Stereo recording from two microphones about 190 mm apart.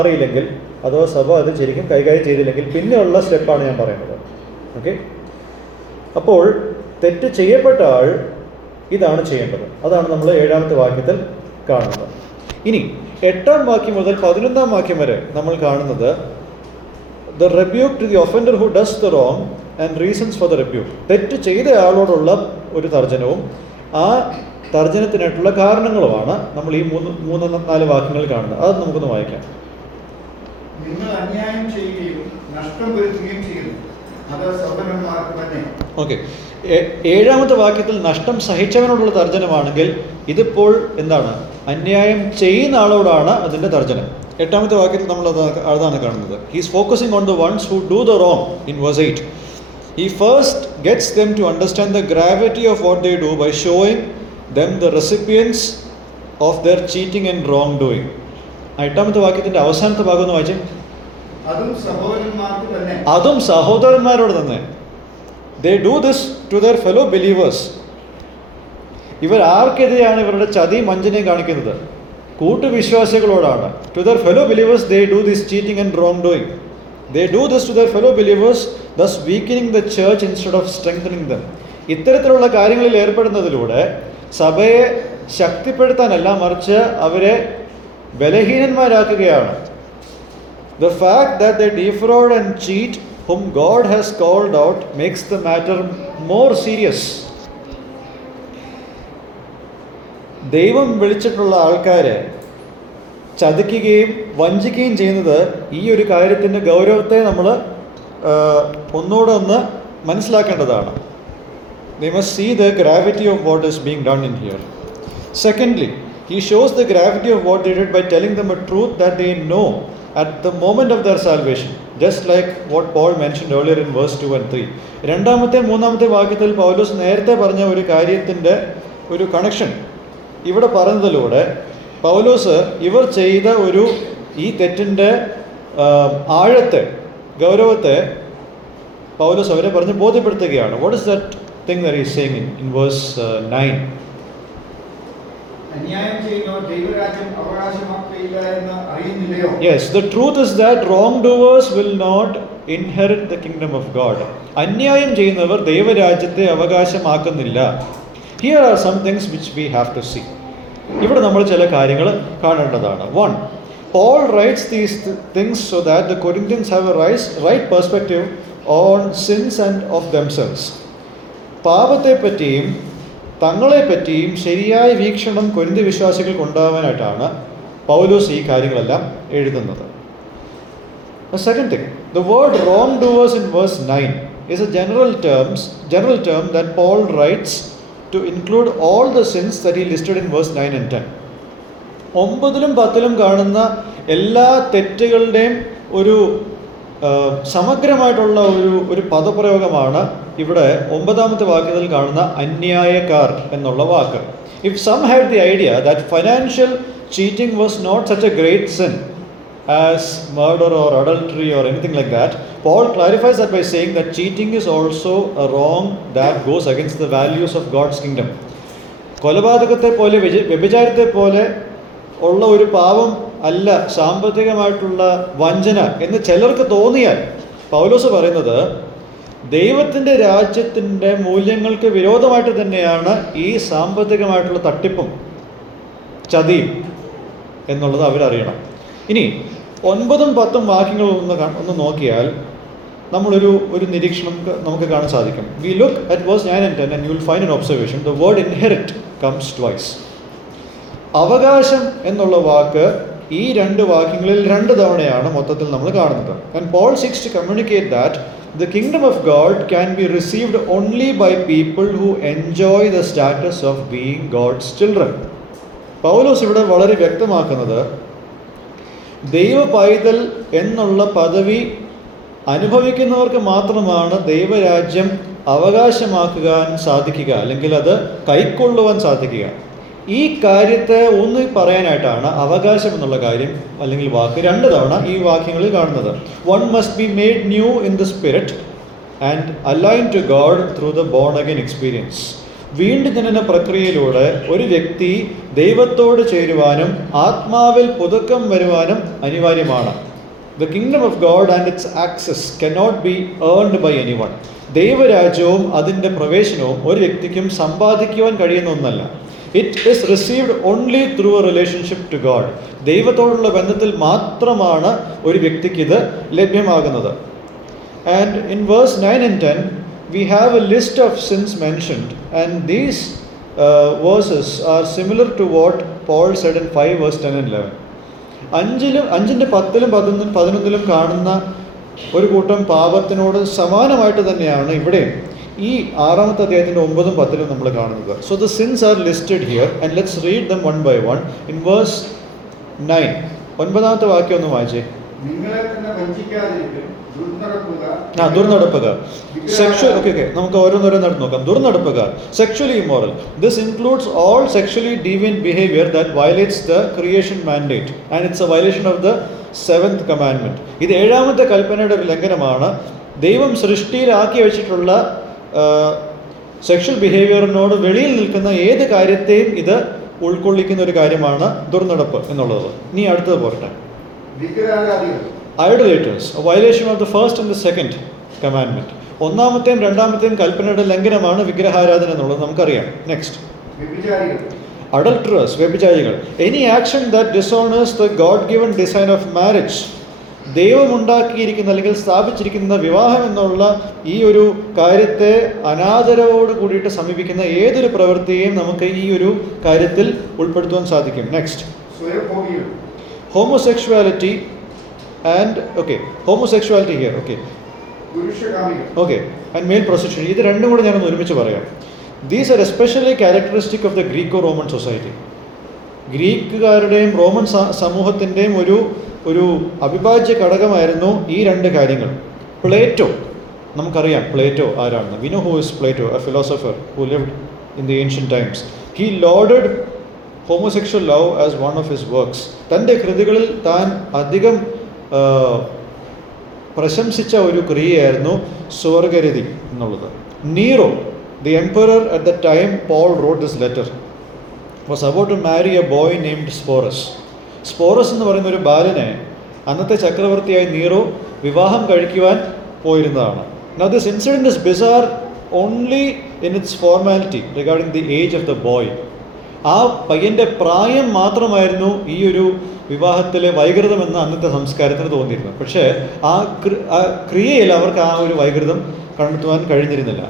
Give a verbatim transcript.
മാറിയില്ലെങ്കിൽ അഥവാ സഭ അത് ശരിക്കും കൈകാര്യം ചെയ്തില്ലെങ്കിൽ പിന്നെയുള്ള സ്റ്റെപ്പാണ് ഞാൻ പറയുന്നത്. ഓക്കെ, അപ്പോൾ തെറ്റ് ചെയ്യപ്പെട്ട ആൾ ഇതാണ് ചെയ്യേണ്ടത്. അതാണ് നമ്മൾ ഏഴാമത്തെ വാക്യത്തിൽ കാണുന്നത്. ഇനി എട്ടാം വാക്യം മുതൽ പതിനൊന്നാം വാക്യം വരെ നമ്മൾ കാണുന്നത് the rebuke to the offender who does the wrong and reasons for the rebuke. തെറ്റ് ചെയ്ത ആളോടുള്ള ഒരു തർജ്ജനവും ആ തർജ്ജനത്തിനായിട്ടുള്ള കാരണങ്ങളുമാണ് നമ്മൾ ഈ മൂന്ന് മൂന്ന് നാല് വാക്യങ്ങൾ കാണുന്നത്. അത് നമുക്കൊന്ന് വായിക്കാം. നിങ്ങൾ അന്യായം ചെയ്യുകയും നഷ്ടം വരുത്തുകയും ചെയ്യുന്നു, അത് സഹോദരന്മാർക്ക് തന്നെ. ഓക്കെ, ഏഴാമത്തെ വാക്യത്തിൽ നഷ്ടം സഹിച്ചവനോടുള്ള തർജ്ജനമാണെങ്കിൽ ഇതിപ്പോൾ എന്താണ്? അന്യായം ചെയ്യുന്ന ആളോടാണ് അതിൻ്റെ തർജ്ജനം. എട്ടാമത്തെ വാക്യത്തിൽ നമ്മൾ അതാണ് കാണുന്നത്. He's focusing on the ones who do the wrong in verse eight. He first gets them to understand the gravity of what they do by showing them the recipients of their cheating and wrongdoing. എട്ടാമത്തെ വാക്യത്തിന്റെ അവസാനത്തെ ഭാഗം ഒന്ന് വായിച്ചേ. അതും സഹോദരന്മാരോട് തന്നെ. They do this to their fellow believers. ഇവർ ആർക്കെതിരെയാണ് ഇവരുടെ ചതിയും വഞ്ചനയും കാണിക്കുന്നത്? കൂട്ടുവിശ്വാസികളോടാണ്. To their fellow believers they do this cheating and wrongdoing. They do this to their fellow believers, thus weakening the church instead of strengthening them. ഇത്തരത്തിലുള്ള കാര്യങ്ങളിൽ ഏർപ്പെടുന്നതിലൂടെ സഭയെ ശക്തിപ്പെടുത്താനല്ല, മറിച്ച് അവരെ ബലഹീനന്മാരാക്കുകയാണ്. The fact that they defraud and cheat whom God has called out makes the matter more serious. ദൈവം വിളിച്ചിട്ടുള്ള ആൾക്കാരെ ചതിക്കുകയും വഞ്ചിക്കുകയും ചെയ്യുന്നത് ഈ ഒരു കാര്യത്തിൻ്റെ ഗൗരവത്തെ നമ്മൾ ഒന്നുകൂടെ ഒന്ന് മനസ്സിലാക്കേണ്ടതാണ്. They must see the gravity of what is being done in here. Secondly, he shows the gravity of what they did by telling them a truth that they know at the moment of their salvation, just like what Paul mentioned earlier in verse two and three. രണ്ടാമത്തെ മൂന്നാമത്തെ വാക്യത്തിൽ പൗലോസ് നേരത്തെ പറഞ്ഞ ഒരു കാര്യത്തിൻ്റെ ഒരു connection ഇവിടെ പറഞ്ഞതിലൂടെ പൗലോസ് ഇവർ ചെയ്ത ഒരു ഈ തെറ്റിൻ്റെ ആഴത്തെ, ഗൗരവത്തെ പൗലോസ് അവരെ പറഞ്ഞ് ബോധ്യപ്പെടുത്തുകയാണ്. What is that thing that he is saying in verse nine? Yes, the truth is that wrongdoers will not inherit the kingdom of God. അന്യായം ചെയ്യുന്നവർ ദൈവരാജ്യത്തെ അവകാശമാക്കുന്നില്ല. Here are some things which we have to see. ഇവിടെ നമ്മൾ ചില കാര്യങ്ങൾ കാണേണ്ടതാണ്. One, Paul writes these th- things so that the Corinthians have a right, right perspective on sins and of themselves. പാപത്തെ പറ്റിയും തങ്ങളെ പറ്റിയും ശരിയായ വീക്ഷണം കൊരിന്ത്യ വിശ്വാസികൾക്ക് ഉണ്ടാവാനായിട്ടാണ് പൗലോസ് ഈ കാര്യങ്ങളെല്ലാം എഴുതുന്നത്. The second thing, the word wrongdoers in verse nine is a general terms general term that Paul writes to include all the sins that he listed in verse nine and ten. ഒമ്പതിലും പത്തിലും കാണുന്ന എല്ലാ തെറ്റുകളുടെയും ഒരു സമഗ്രമായിട്ടുള്ള ഒരു ഒരു പദപ്രയോഗമാണ് ഇവിടെ ഒമ്പതാമത്തെ വാക്യത്തിൽ കാണുന്ന അന്യായക്കാർ എന്നുള്ള വാക്ക്. If some had the idea that financial cheating was not such a great sin as murder or adultery or anything like that, Paul clarifies that by saying that cheating is also a wrong that goes against the values of God's kingdom. കൊലപാതകത്തെ പോലെ വ്യഭിചാരത്തെ പോലെ ഉള്ള ഒരു പാപം അല്ല സാമ്പത്തികമായിട്ടുള്ള വഞ്ചന എന്ന് ചിലർക്ക് തോന്നിയാൽ പൗലോസ് പറയുന്നത് ദൈവത്തിൻ്റെ രാജ്യത്തിൻ്റെ മൂല്യങ്ങൾക്ക് വിരോധമായിട്ട് തന്നെയാണ് ഈ സാമ്പത്തികമായിട്ടുള്ള തട്ടിപ്പും ചതിയും എന്നുള്ളത് അവരറിയണം. ഇനി ഒൻപതും പത്തും വാക്യങ്ങളിൽ ഒന്ന് ഒന്ന് നോക്കിയാൽ നമ്മളൊരു ഒരു നിരീക്ഷണം നമുക്ക് കാണാൻ സാധിക്കും. We look at verse nine and ten and you will find an observation. The word inherit comes twice. അവകാശം എന്നുള്ള വാക്ക് ഈ രണ്ട് വാക്യങ്ങളിൽ രണ്ട് തവണയാണ് മൊത്തത്തിൽ നമ്മൾ കാണുന്നത്. And Paul seeks to communicate that the kingdom of God can be received only by people who enjoy the status of being God's children. പൗലോസ് ഇവിടെ വളരെ വ്യക്തമാക്കുന്നത് ദൈവ പൈതൽ എന്നുള്ള പദവി അനുഭവിക്കുന്നവർക്ക് മാത്രമാണ് ദൈവരാജ്യം അവകാശമാക്കുവാൻ സാധിക്കുക, അല്ലെങ്കിൽ അത് കൈക്കൊള്ളുവാൻ സാധിക്കുക. ഈ കാര്യത്തെ ഒന്ന് പറയാനായിട്ടാണ് അവകാശം എന്നുള്ള കാര്യം അല്ലെങ്കിൽ വാക്ക് രണ്ട് തവണ ഈ വാക്യങ്ങളിൽ കാണുന്നത്. One must be made new in the spirit and align to God through the bone again experience. വീണ്ടും ജനന പ്രക്രിയയിലൂടെ ഒരു വ്യക്തി ദൈവത്തോട് ചേരുവാനും ആത്മാവിൽ പുതുക്കം വരുവാനും അനിവാര്യമാണ്. The kingdom of God and its access cannot be earned by anyone. ദൈവരാജ്യവും അതിൻ്റെ പ്രവേശനവും ഒരു വ്യക്തിക്കും സമ്പാദിക്കുവാൻ കഴിയുന്ന ഒന്നല്ല. It is received only through a relationship to God. ദൈവത്തോടുള്ള ബന്ധത്തിൽ മാത്രമാണ് ഒരു വ്യക്തിക്ക് ഇത് ലഭ്യമാകുന്നത്. And in verse nine and ten we have a list of sins mentioned, and these uh, verses are similar to what Paul said in five verse ten and eleven. അഞ്ചിലും അഞ്ചിൻ്റെ പത്തിലും പതിനൊന്നിലും പതിനൊന്നിലും കാണുന്ന ഒരു കൂട്ടം പാപത്തിനോട് സമാനമായിട്ട് തന്നെയാണ് ഇവിടെ ഈ ആറാമത്തെ അധ്യായത്തിൻ്റെ ഒമ്പതും പത്തിലും നമ്മൾ കാണുന്നത്. So the since R listed here and let's read dum one by one. In verse nine ഒൻപതാമത്തെ വാക്യം ഒന്ന് വായിച്ചേ. ആ ദുർനടപ്പുക, സെക്ഷൽ ഓക്കെ ഓക്കെ നമുക്ക് ഓരോന്നോരോന്ന് നടന്നു നോക്കാം. ദുർനടപ്പുക, sexually immoral. This includes all sexually deviant behaviour that violates the creation mandate and it's A violation of the seventh commandment. ഇത് ഏഴാമത്തെ കൽപ്പനയുടെ ഒരു ലംഘനമാണ്. ദൈവം സൃഷ്ടിയിലാക്കി വെച്ചിട്ടുള്ള സെക്ഷൽ ബിഹേവിയറിനോട് വെളിയിൽ നിൽക്കുന്ന ഏത് കാര്യത്തെയും ഇത് ഉൾക്കൊള്ളിക്കുന്ന ഒരു കാര്യമാണ് ദുർനടപ്പ് എന്നുള്ളത്. ഇനി അടുത്തത് പോരട്ടെ. Idolaters, a violation of the first and the second commandment. ഒന്നാമത്തെയും രണ്ടാമത്തെയും കൽപ്പനയുടെ ലംഘനമാണ് വിഗ്രഹാരാധന എന്നുള്ളത് നമുക്കറിയാം. Next, adulterers, വ്യഭിചാരികൾ. Any action that dishonors the God-given design of marriage. ദൈവമുണ്ടാക്കിയിരിക്കുന്ന അല്ലെങ്കിൽ സ്ഥാപിച്ചിരിക്കുന്ന വിവാഹം എന്നുള്ള ഈ ഒരു കാര്യത്തെ അനാദരവോട് കൂടിയിട്ട് സമീപിക്കുന്ന ഏതൊരു പ്രവൃത്തിയെയും നമുക്ക് ഈ ഒരു കാര്യത്തിൽ ഉൾപ്പെടുത്തുവാൻ സാധിക്കും. Next, homosexuality and okay homosexuality here okay okay and male prostitution. ഇത് രണ്ടും കൂടെ ഞാനൊന്ന് ഒരുമിച്ച് പറയാം. These are especially characteristic of the Greco-Roman society. ഗ്രീക്കുകാരുടെയും Roman സമൂഹത്തിൻ്റെയും ഒരു ഒരു അവിഭാജ്യ ഘടകമായിരുന്നു ഈ രണ്ട് കാര്യങ്ങൾ. പ്ലേറ്റോ, നമുക്കറിയാം പ്ലേറ്റോ ആരാണെന്ന്. We know who is Plato, a philosopher who lived in the ancient times. He lauded homosexual love as one of his works. തൻ്റെ കൃതികളിൽ താൻ അധികം പ്രശംസിച്ച ഒരു ക്രിയയായിരുന്നു സ്വർഗരതി എന്നുള്ളത്. Nero, the emperor at the time Paul wrote this letter, was about to marry a boy named Sporus. Sporus എന്ന് പറയുന്ന ഒരു ബാലനെ അന്നത്തെ ചക്രവർത്തിയായ നീറോ വിവാഹം കഴിക്കുവാൻ പോയിരുന്നതാണ്. Now this incident is bizarre only in its formality regarding the age of the boy. ആ പയ്യൻ്റെ പ്രായം മാത്രമായിരുന്നു ഈ ഒരു വിവാഹത്തിലെ വൈകൃതമെന്ന് അന്നത്തെ സംസ്കാരത്തിന് തോന്നിയിരുന്നു. പക്ഷേ ആ ക്രിയയിൽ അവർക്ക് ആ ഒരു വൈകൃതം കണ്ടെത്തുവാൻ കഴിഞ്ഞിരുന്നില്ല.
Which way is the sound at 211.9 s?
35° right (ahead or behind).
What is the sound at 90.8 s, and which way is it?
A man's voice, 35° right (ahead or behind).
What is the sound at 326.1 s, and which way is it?
A man's voice, 30° right (ahead or behind).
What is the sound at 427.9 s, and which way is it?
A man's voice, 35° right (ahead or behind).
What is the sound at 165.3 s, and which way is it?
Speech, 35° right (ahead or behind).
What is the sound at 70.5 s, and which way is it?
A man's voice, 35° right (ahead or behind).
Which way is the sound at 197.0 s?
35° right (ahead or behind).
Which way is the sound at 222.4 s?
35° right (ahead or behind).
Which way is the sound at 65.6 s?
35° right (ahead or behind).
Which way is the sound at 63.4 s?
30° right (ahead or behind).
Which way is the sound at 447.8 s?
35° right (ahead or behind).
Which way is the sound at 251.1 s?
35° right (ahead or behind).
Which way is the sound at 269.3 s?
35° right (ahead or behind).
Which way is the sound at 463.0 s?
30° right (ahead or behind).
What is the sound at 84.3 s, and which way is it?
A man's voice, 35° right (ahead or behind).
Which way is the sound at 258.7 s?
30° right (ahead or behind).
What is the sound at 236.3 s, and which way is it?
Speech, 35° right (ahead or behind).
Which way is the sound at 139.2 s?
35° right (ahead or behind).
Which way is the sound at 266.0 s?
35° right (ahead or behind).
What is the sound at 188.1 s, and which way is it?
A man's voice, 35° right (ahead or behind).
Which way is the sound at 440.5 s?
35° right (ahead or behind).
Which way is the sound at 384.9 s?
35° right (ahead or behind).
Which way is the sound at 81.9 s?
30° right (ahead or behind).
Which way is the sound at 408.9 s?
35° right (ahead or behind).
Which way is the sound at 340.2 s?
35° right (ahead or behind).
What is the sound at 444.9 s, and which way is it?
A man's voice, 35° right (ahead or behind).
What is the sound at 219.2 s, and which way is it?
A man's voice, 30° right (ahead or behind).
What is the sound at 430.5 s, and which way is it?
A man's voice, 30° right (ahead or behind).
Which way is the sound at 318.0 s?
35° right (ahead or behind).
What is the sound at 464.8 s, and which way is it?
A man's voice, 35° right (ahead or behind).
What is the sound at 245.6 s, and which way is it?
Speech, 35° right (ahead or behind).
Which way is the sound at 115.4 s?
35° right (ahead or behind).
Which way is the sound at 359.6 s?
35° right (ahead or behind).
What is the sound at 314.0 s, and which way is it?
A man's voice, 30° right (ahead or behind).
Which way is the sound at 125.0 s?
35° right (ahead or behind).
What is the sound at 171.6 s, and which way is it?
Speech, 30° right (ahead or behind).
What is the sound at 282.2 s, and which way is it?
A man's voice, 30° right (ahead or behind).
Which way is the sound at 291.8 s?
35° right (ahead or behind).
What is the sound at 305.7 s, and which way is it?
A man's voice, 35° right (ahead or behind).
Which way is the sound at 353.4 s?
30° right (ahead or behind).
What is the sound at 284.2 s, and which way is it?
A man's voice, 35° right (ahead or behind).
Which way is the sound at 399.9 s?
35° right (ahead or behind).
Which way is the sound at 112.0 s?
35° right (ahead or behind).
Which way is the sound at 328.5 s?
30° right (ahead or behind).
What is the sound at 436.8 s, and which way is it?
A man's voice, 30° right (ahead or behind).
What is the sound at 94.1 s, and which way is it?
A man's voice, 35° right (ahead or behind).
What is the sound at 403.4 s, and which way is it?
A man's voice, 35° right (ahead or behind).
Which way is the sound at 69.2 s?
35° right (ahead or behind).